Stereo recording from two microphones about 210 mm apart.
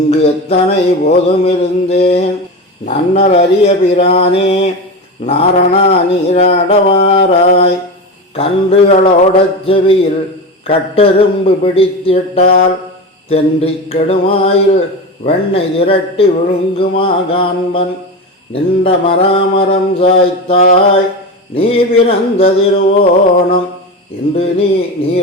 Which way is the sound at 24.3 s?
30° left (ahead or behind).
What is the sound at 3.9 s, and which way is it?
Mantra, 30° left (ahead or behind).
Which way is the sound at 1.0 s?
30° left (ahead or behind).